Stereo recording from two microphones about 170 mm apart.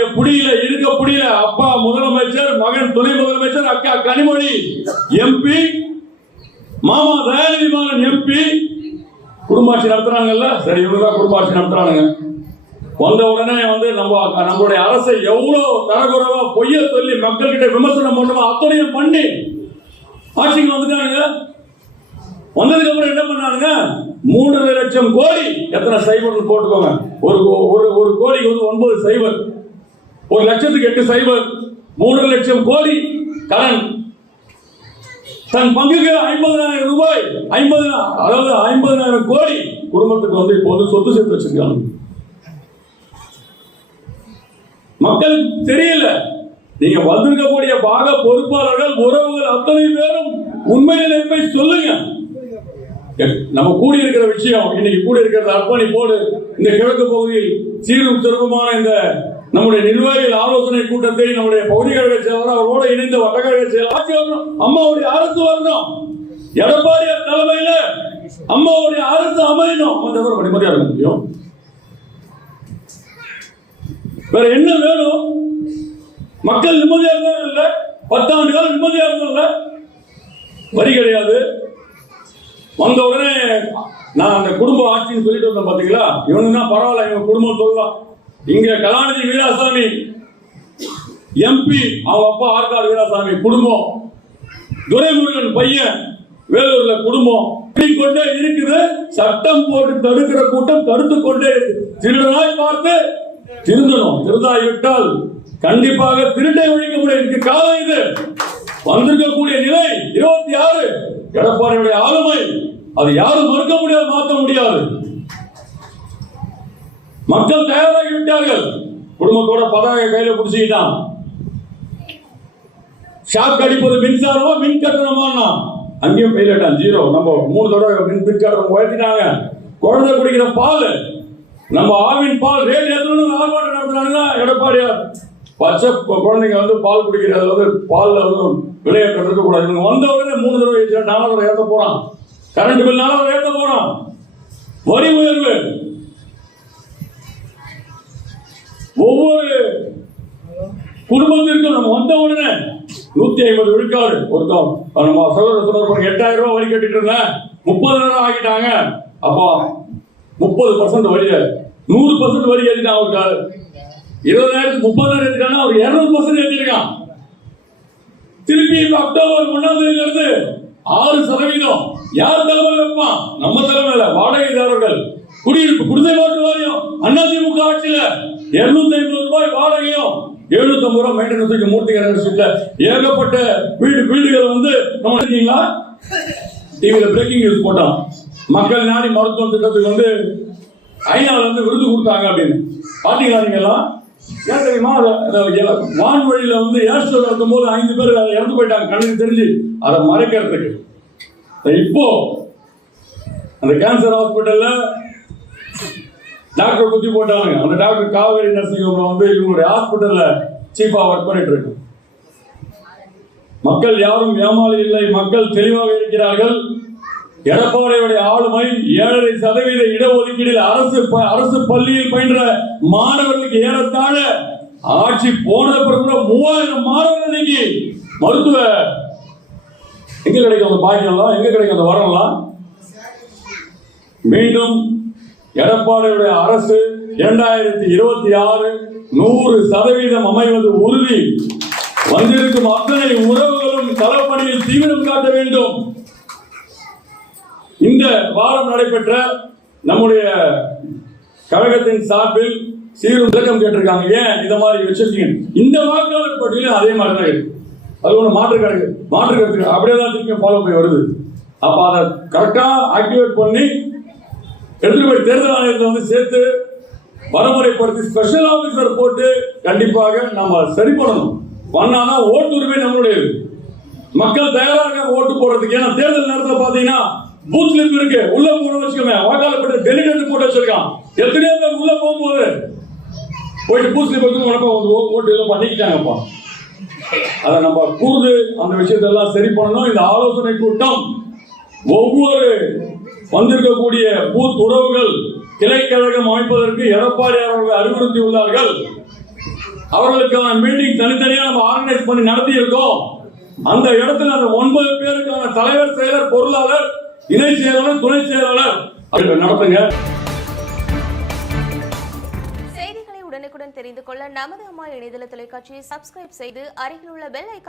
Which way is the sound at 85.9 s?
50° right (ahead or behind).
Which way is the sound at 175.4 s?
50° right (ahead or behind).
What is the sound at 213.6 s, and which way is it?
A man's voice, 55° right (ahead or behind).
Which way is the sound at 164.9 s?
55° right (ahead or behind).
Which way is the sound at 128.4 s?
55° right (ahead or behind).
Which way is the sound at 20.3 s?
55° right (ahead or behind).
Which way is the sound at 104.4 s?
55° right (ahead or behind).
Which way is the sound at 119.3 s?
50° right (ahead or behind).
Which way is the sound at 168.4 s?
55° right (ahead or behind).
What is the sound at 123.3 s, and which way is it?
Speech, 55° right (ahead or behind).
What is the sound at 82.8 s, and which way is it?
A man's voice, 50° right (ahead or behind).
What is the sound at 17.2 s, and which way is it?
A man's voice, 50° right (ahead or behind).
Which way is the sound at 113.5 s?
55° right (ahead or behind).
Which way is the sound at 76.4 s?
50° right (ahead or behind).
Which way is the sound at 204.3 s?
55° right (ahead or behind).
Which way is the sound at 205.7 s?
10° right (ahead or behind).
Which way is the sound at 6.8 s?
50° right (ahead or behind).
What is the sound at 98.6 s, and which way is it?
Speech, 55° right (ahead or behind).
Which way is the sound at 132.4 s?
55° right (ahead or behind).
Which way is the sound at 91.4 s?
50° right (ahead or behind).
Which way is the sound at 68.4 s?
50° right (ahead or behind).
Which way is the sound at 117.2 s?
50° right (ahead or behind).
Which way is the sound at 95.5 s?
50° right (ahead or behind).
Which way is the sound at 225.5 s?
50° right (ahead or behind).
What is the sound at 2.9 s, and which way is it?
A man's voice, 50° right (ahead or behind).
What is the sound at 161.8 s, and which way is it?
A man's voice, 55° right (ahead or behind).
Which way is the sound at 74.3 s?
50° right (ahead or behind).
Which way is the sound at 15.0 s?
50° right (ahead or behind).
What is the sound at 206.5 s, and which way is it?
A man's voice, 55° right (ahead or behind).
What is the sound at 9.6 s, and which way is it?
A man's voice, 50° right (ahead or behind).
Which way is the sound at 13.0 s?
55° right (ahead or behind).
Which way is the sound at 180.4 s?
50° right (ahead or behind).